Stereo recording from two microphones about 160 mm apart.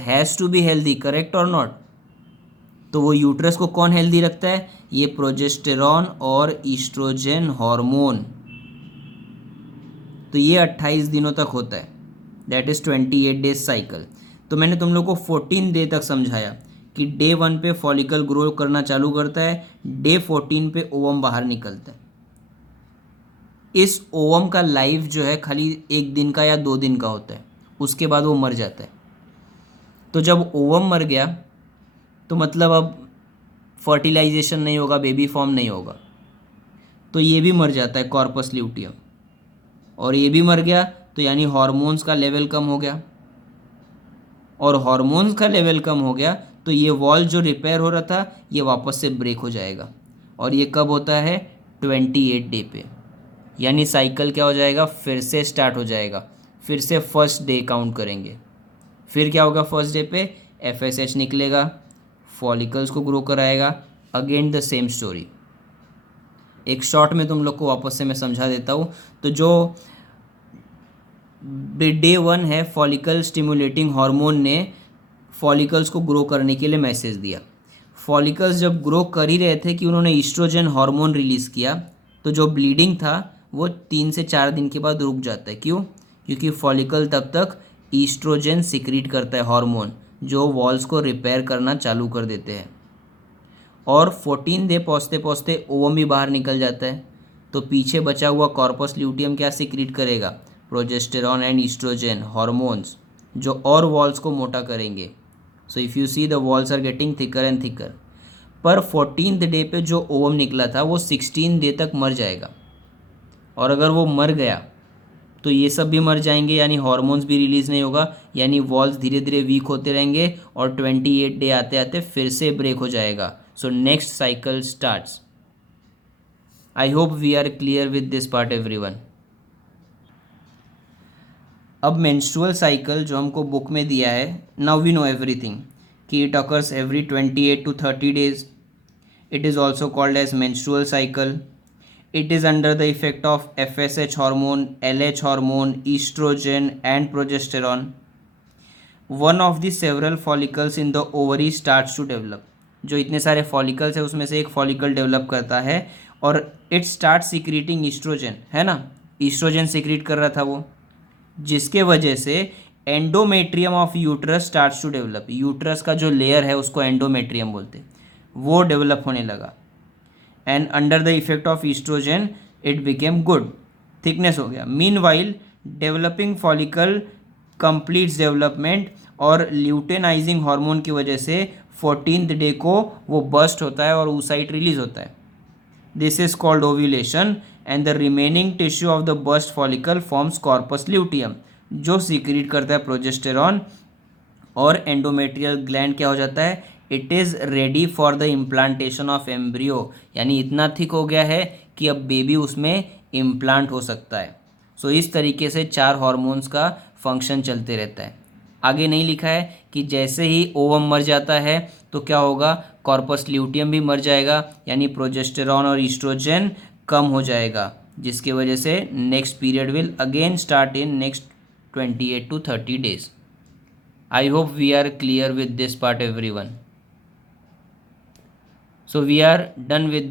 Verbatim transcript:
Has to be healthy, correct और not? तो वो यूट्रस को कौन हेल्दी रखता है? ये प्रोजेस्टेरॉन और ईस्ट्रोजन हार्मोन। तो ये अट्ठाईस दिनों तक होता है, that is twenty eight days cycle. तो मैंने तुम लोग को फोर्टीन डे तक समझाया कि डे वन पे फॉलिकल ग्रो करना चालू करता है, डे फोर्टीन पे ओवम बाहर निकलता है। इस ओवम का लाइफ जो है खाली एक दिन का या दो दिन का होता है, उसके बाद वो मर जाता है। तो जब ओवम मर गया तो मतलब अब फर्टिलाइजेशन नहीं होगा, बेबी फॉर्म नहीं होगा, तो ये भी मर जाता है कॉर्पस ल्यूटियम, और ये भी मर गया तो यानी हार्मोन्स का लेवल कम हो गया, और हार्मोन्स का लेवल कम हो गया तो ये वॉल जो रिपेयर हो रहा था ये वापस से ब्रेक हो जाएगा। और ये कब होता है? ट्वेंटी एट डे पे, यानी साइकिल क्या हो जाएगा? फिर से स्टार्ट हो जाएगा, फिर से फर्स्ट डे काउंट करेंगे। फिर क्या होगा? फर्स्ट डे पे एफ एस एच निकलेगा, फॉलिकल्स को ग्रो कराएगा, अगेन द सेम स्टोरी। एक शॉर्ट में तुम लोग को वापस से मैं समझा देता हूँ। तो जो डे वन है, फॉलिकल स्टिमुलेटिंग हार्मोन ने फॉलिकल्स को ग्रो करने के लिए मैसेज दिया। फॉलिकल्स जब ग्रो कर ही रहे थे कि उन्होंने ईस्ट्रोजन हार्मोन रिलीज़ किया, तो जो ब्लीडिंग था वो तीन से चार दिन के बाद रुक जाता है। क्यों? क्योंकि फॉलिकल तब तक ईस्ट्रोजन सिक्रीट करता है हार्मोन, जो वॉल्स को रिपेयर करना चालू कर देते हैं। और फोर्टीन डे पहुँचते पहुँचते ओवम भी बाहर निकल जाता है, तो पीछे बचा हुआ कॉर्पस ल्यूटियम क्या सिक्रीट करेगा? प्रोजेस्टेरॉन एंड ईस्ट्रोजन हार्मोन्स, जो और वॉल्स को मोटा करेंगे। So if you see the walls are getting thicker and thicker. पर फोर्टीन्थ डे पे जो ओवम निकला था वो सिक्सटीन डे तक मर जाएगा, और अगर वो मर गया तो ये सब भी मर जाएंगे, यानी हार्मोन्स भी रिलीज़ नहीं होगा, यानी वॉल्स धीरे धीरे वीक होते रहेंगे, और ट्वेंटी एट डे आते आते फिर से ब्रेक हो जाएगा। So next cycle starts. I hope we are clear with this part everyone. अब मेंस्ट्रुअल साइकिल जो हमको बुक में दिया है, नाउ वी नो एवरीथिंग कि it occurs every twenty eight to thirty days. It is also called as menstrual cycle. It is under the effect of F S H hormone, L H hormone, estrogen and progesterone. One of the several follicles in the ovary starts to develop. जो इतने सारे follicles है उसमें से एक follicle develop करता है, और it starts secreting estrogen, है ना? estrogen secrete कर रहा था वो, जिसके वजह से endometrium of uterus starts to develop. uterus का जो layer है उसको endometrium बोलते, वो develop होने लगा। and under the effect of estrogen it became good, thickness हो गया। meanwhile developing follicle completes development, और luteinizing hormone की वजह से फोर्टीन्थ डे को वो burst होता है और oocyte रिलीज होता है। this is called ovulation and the remaining tissue of the burst follicle forms corpus luteum, जो secrete करता है progesterone, और endometrial gland क्या हो जाता है? It is ready for the implantation of embryo, यानी इतना थिक हो गया है कि अब बेबी उसमें इम्प्लांट हो सकता है। सो so, इस तरीके से चार हार्मोन्स का फंक्शन चलते रहता है। आगे नहीं लिखा है कि जैसे ही ओवम मर जाता है तो क्या होगा? कॉर्पस ल्यूटियम भी मर जाएगा, यानी प्रोजेस्टेरॉन और ईस्ट्रोजन कम हो जाएगा, जिसकी वजह से next period will again start in next twenty eight to thirty days. I hope we are clear with this part everyone. So we are done with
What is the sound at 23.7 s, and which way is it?
Speech, 20° right (ahead or behind).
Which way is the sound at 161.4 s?
15° right (ahead or behind).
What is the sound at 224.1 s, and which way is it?
Speech, 10° right (ahead or behind).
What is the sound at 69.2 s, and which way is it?
Speech, 20° right (ahead or behind).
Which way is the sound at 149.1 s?
15° right (ahead or behind).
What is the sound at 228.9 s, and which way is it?
Speech, 10° right (ahead or behind).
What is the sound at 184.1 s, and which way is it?
Speech, 15° right (ahead or behind).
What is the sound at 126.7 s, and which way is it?
Speech, 15° right (ahead or behind).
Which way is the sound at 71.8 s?
20° right (ahead or behind).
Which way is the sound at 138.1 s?
15° right (ahead or behind).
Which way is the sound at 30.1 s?
20° right (ahead or behind).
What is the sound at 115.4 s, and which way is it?
Speech, 20° right (ahead or behind).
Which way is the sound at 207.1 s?
15° right (ahead or behind).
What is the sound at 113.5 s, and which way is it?
A man's voice, 15° right (ahead or behind).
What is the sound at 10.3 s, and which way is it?
Speech, 20° right (ahead or behind).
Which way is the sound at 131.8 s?
20° right (ahead or behind).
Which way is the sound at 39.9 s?
25° right (ahead or behind).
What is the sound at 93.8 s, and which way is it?
Speech, 20° right (ahead or behind).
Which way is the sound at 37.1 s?
25° right (ahead or behind).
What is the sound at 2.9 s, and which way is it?
Speech, 20° right (ahead or behind).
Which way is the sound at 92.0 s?
20° right (ahead or behind).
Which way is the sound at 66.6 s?
20° right (ahead or behind).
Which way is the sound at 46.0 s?
25° right (ahead or behind).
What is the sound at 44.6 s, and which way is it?
Speech, 20° right (ahead or behind).